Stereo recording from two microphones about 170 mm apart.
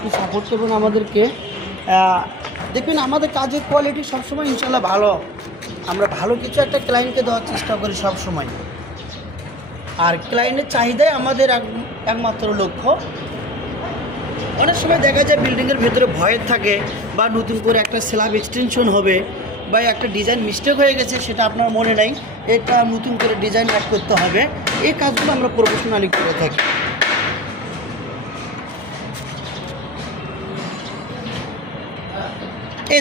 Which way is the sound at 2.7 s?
30° right (ahead or behind).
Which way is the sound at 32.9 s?
55° right (ahead or behind).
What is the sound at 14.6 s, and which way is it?
Speech, 55° right (ahead or behind).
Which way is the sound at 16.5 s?
45° right (ahead or behind).